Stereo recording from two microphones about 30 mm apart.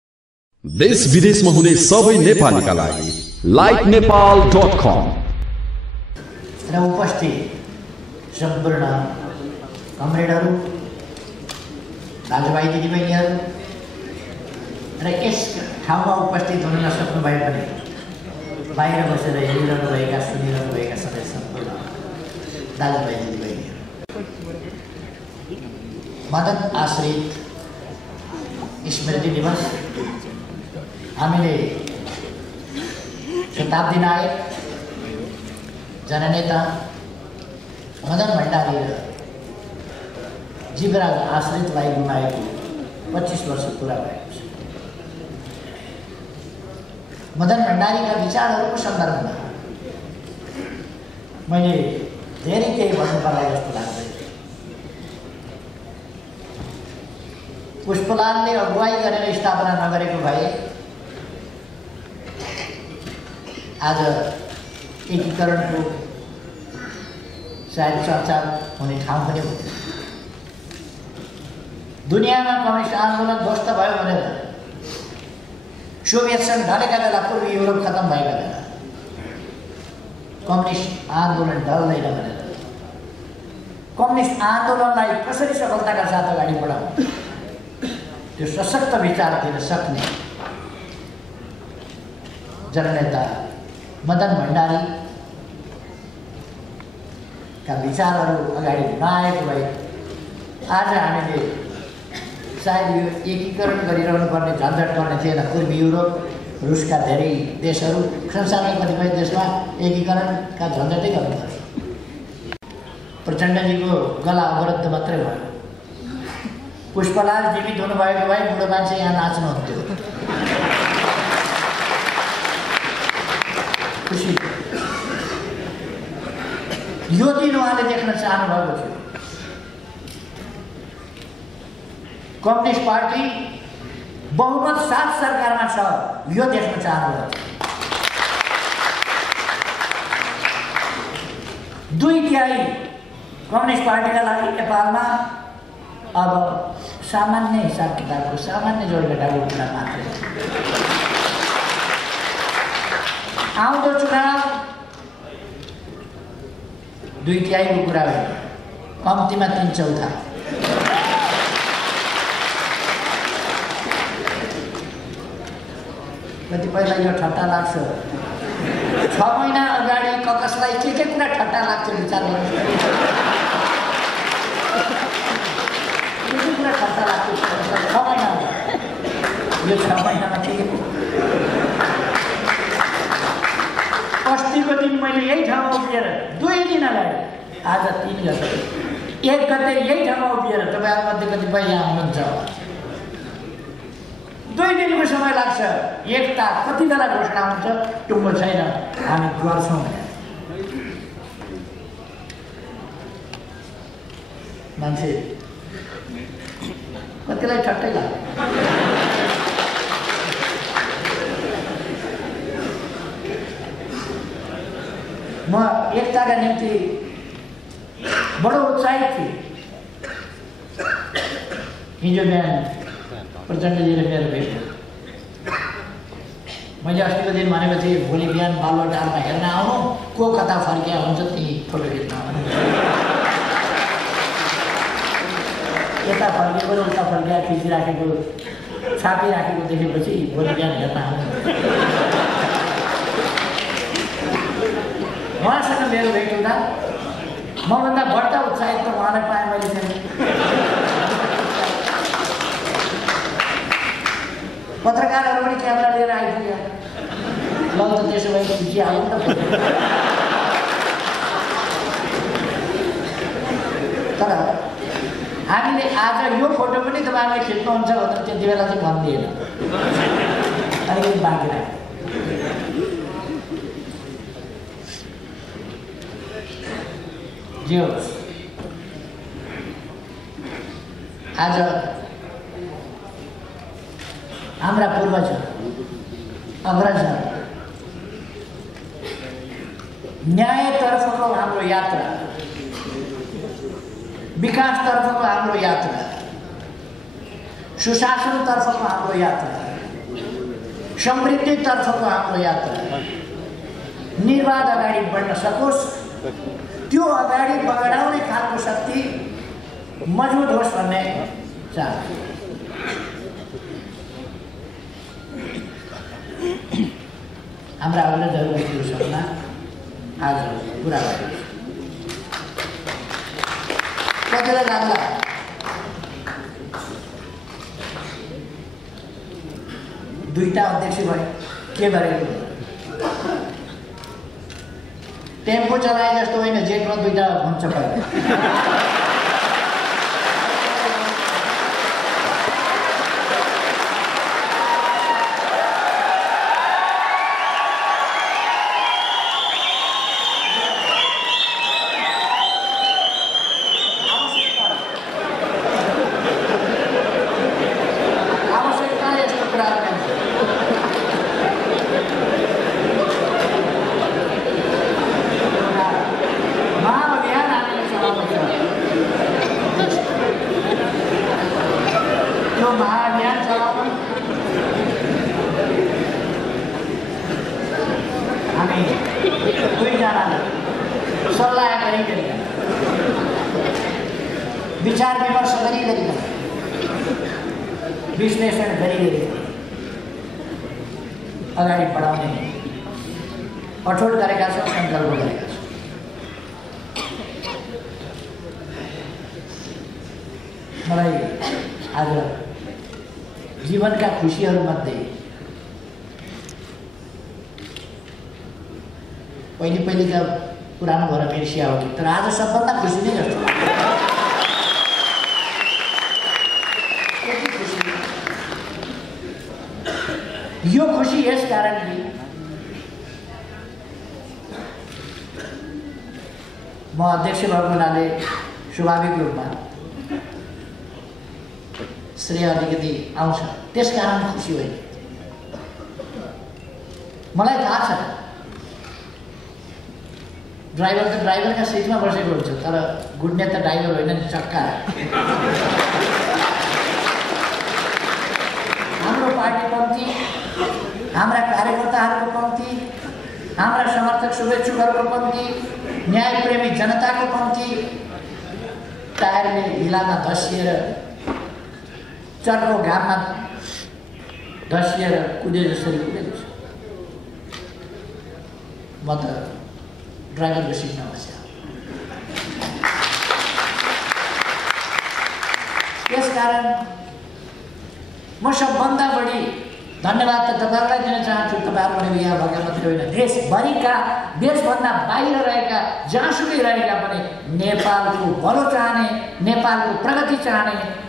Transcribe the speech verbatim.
देश विदेशमा हुने सबै नेपालीका लागि लाइक नेपाल डट कम र उपस्थित सम्पूर्ण कमरेडहरू, दाजुभाइ दिदीबहिनीहरू र यस ठाउँमा उपस्थित हुन नसक्नु भए पनि बाहिर बसेर हेरिरहनु भएका सुनिरहनु भएका सबै सम्पूर्ण दाजुभाइ दिदीबहिनीहरू, मदन आश्रित स्मृति दिवस हामीले शताब्दी नायक जननेता मदन भण्डारी र जीवराज आश्रितलाई गुमाएको पच्चीस वर्ष पूरा भएको छ। मदन भण्डारीका विचारहरूको सन्दर्भमा मैले धेरै केही भन्नुपर्ला जस्तो लाग्दैन। पुष्पलालले अगुवाई गरेर स्थापना नगरेको भए आज एकीकरणको सायद चर्चा हुने ठाउँ पनि हो। दुनियाँमा कम्युनिस्ट आन्दोलन ध्वस्त भयो भनेर सोभियत सङ्घ ढलेका बेला, पूर्वी युरोप खत्म भएका बेला कम्युनिस्ट आन्दोलन ढल्दैन भनेर कम्युनिस्ट आन्दोलनलाई कसरी सफलताका साथ अगाडि बढाउनु, त्यो सशक्त विचार दिन सक्ने जननेता मदन भण्डारी का विचारहरू अगाडि नआएको भए आज हामीले सायद यो एकीकरण गरिरहनु पर्ने झन्झट पर्ने थिएन। पूर्वी युरोप, रुसका धेरै देशहरू, संसारका कतिपय देशमा एकीकरणका झन्झटै गर्नु पर्छ। प्रचण्डजीको गला अवरुद्ध मात्रै भयो। पुष्पलाल जीवित हुनुभएको भए बुढो मान्छे यहाँ नाच्नुहुन्थ्यो। खुसी यो दिन उहाँले देख्न चाहनुभएको थियो। कम्युनिस्ट पार्टी बहुमत साथ सरकारमा छ, यो देख्न चाहनुभएको थियो। दुई तिहाई कम्युनिस्ट पार्टीका लागि नेपालमा अब सामान्य हिसाब किताबको सामान्य जोडघटाको कुरा मात्रै। आउँदो चुनाव दुई तिहाईको कुरा हो, कम्तीमा तीन चौथा। कतिपयलाई यो ठट्टा लाग्छ। छ महिना अगाडि ककसलाई के के कुरा ठट्टा लाग्थ्यो विचार गर्नु। के के कुरा ठट्टा लाग्थ्यो छ महिना, यो छ महिनामा के के। अस्तिको दिन मैले यही ठाउँमा उभिएर दुई दिन अगाडि, आज तिन गते एक गते यही ठाउँमा उभिएर तपाईँहरूमध्ये कतिपय यहाँ हुनुहुन्छ, दुई दिनको समय लाग्छ। एकता कति बेला घोषणा हुन्छ टुङ्गो छैन, हामी गर्छौँ। मान्छे कतिलाई ठट्टै लाग्छ। म एकताका निम्ति बडो उत्साहित थिएँ। हिजो बिहान प्रचण्डजी र मेरो भेट, मैले अस्तिको दिन भनेको थिएँ भोलि बिहान बालुवाटारमा हेर्न आउनु, को कता फर्किया हुन्छ त्यही फोटो खिच्न। यता फर्केको र उता फर्किया खिचिराखेको छापिराखेको देखेपछि भोलि बिहान हेर्न आउनु। उहाँसँग मेरो भेट हुँदा मभन्दा बढ्ता उत्साहित त उहाँलाई पाएँ मैले थिएँ। पत्रकारहरू पनि क्यामेरा लिएर आइपुगे। लाउन त त्यसो भए खिचिहाल्नु नि त। तर हामीले आज यो फोटो पनि तपाईँहरूले खिच्नुहुन्छ भनेर त्यति बेला चाहिँ भनिदिएन, अलिकति बाँकी राख्यो। जे होस्, आज हाम्रा पूर्वजहरू अग्रजहरू न्यायतर्फको हाम्रो यात्रा, विकासतर्फको हाम्रो यात्रा, सुशासनतर्फको हाम्रो यात्रा, समृद्धितर्फको हाम्रो यात्रा निर्बाध अगाडि बढ्न सकोस्, त्यो अगाडि बढाउने खालको शक्ति मजबुत होस् भन्ने चाहन्छु। हाम्रा अग्रजहरूको त्यो सपना आज पुरा भएको छ। कतिलाई लाग्ला दुईटा अध्यक्ष भए के गरेको? टेम्पो चलाए जस्तो होइन, जेटमा दुईटा हुन्छ पहिला। विचार विमर्श गरिकन विश्लेषण गरिकन अगाडि बढाउने अठोट गरेका छौँ, सङ्कल्प गरेका छौँ। मलाई आज जीवनका खुसीहरूमध्ये पहिले पहिले त पुरानो भएर बिर्सिया हो कि, तर आज सबभन्दा खुसी नै जस्तो यो खुसी यस कारणले म अध्यक्ष भएको हुनाले स्वाभाविक रूपमा श्रेय अलिकति आउँछ, त्यस कारण खुसी होइन। मलाई थाहा छ ड्राइभर त ड्राइभरका सिटमा बसेको हुन्छ, तर गुड्ने त ड्राइभर होइन नि, चक्का। हाम्रो पार्टी पन्थी, हाम्रा कार्यकर्ताहरूको पन्थी, हाम्रा समर्थक शुभेच्छुकहरूको पन्थी, न्यायप्रेमी जनताको पन्थी टायरले हिलामा धसिएर चर्को घाममा धसिएर कुदे जसरी कुदेको छ। म त ड्राइभरको सिटमा बस्या। यसकारण म सबभन्दा बढी धन्यवाद त तपाईँहरूलाई दिन चाहन्छु। तपाईँहरू पनि यहाँ भएका मात्रै होइन, देशभरिका, देशभन्दा बाहिर रहेका, जहाँसुकै रहेका पनि नेपालको भलो चाहने, नेपालको प्रगति चाहने,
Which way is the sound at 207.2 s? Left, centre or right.
Right.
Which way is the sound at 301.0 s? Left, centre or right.
Centre.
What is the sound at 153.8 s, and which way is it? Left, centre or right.
A woman's voice, centre.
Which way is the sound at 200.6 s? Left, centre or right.
Centre.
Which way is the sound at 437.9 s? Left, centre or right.
Centre.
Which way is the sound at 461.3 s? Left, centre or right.
Centre.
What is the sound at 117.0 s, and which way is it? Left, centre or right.
A woman's voice, centre.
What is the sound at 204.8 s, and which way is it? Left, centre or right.
A woman's voice, centre.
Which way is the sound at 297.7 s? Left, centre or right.
Right.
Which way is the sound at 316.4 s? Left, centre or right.
Left.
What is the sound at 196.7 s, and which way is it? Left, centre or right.
A woman's voice, right.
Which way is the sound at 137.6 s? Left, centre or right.
Centre.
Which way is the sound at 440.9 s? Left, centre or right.
Centre.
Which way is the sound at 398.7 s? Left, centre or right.
Centre.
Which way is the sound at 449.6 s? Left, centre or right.
Centre.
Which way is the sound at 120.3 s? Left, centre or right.
Centre.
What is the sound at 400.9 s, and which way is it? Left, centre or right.
A man's voice, centre.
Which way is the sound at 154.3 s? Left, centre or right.
Centre.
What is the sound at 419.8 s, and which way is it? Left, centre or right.
Cough, centre.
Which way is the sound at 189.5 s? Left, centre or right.
Right.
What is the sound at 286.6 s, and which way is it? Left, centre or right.
A man's voice, right.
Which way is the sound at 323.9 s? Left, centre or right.
Centre.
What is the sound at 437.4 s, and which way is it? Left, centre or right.
A man's voice, right.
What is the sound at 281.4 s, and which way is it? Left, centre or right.
A man's voice, centre.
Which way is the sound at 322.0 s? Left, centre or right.
Centre.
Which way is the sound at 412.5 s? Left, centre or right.
Centre.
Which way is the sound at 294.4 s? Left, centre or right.
Centre.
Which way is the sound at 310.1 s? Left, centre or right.
Right.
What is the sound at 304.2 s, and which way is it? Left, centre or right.
A woman's voice, right.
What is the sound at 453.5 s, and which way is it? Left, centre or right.
A man's voice, right.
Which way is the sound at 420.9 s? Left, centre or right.
Right.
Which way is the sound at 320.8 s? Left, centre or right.
Right.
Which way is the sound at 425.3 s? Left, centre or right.
Centre.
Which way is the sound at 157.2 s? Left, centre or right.
Right.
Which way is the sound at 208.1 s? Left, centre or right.
Centre.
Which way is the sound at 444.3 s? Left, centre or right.
Centre.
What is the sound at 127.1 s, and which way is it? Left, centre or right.
A man's voice, right.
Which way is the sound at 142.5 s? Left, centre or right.
Centre.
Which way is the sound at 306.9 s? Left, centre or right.
Right.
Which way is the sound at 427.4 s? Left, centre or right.
Centre.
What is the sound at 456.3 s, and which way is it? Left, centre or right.
A man's voice, centre.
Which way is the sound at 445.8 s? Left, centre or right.
Centre.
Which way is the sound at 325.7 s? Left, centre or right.
Centre.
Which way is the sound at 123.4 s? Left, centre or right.
Centre.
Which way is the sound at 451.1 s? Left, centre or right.
Right.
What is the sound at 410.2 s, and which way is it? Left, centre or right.
A man's voice, centre.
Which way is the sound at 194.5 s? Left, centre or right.
Right.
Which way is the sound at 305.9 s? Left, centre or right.
Centre.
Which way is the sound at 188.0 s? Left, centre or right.
Centre.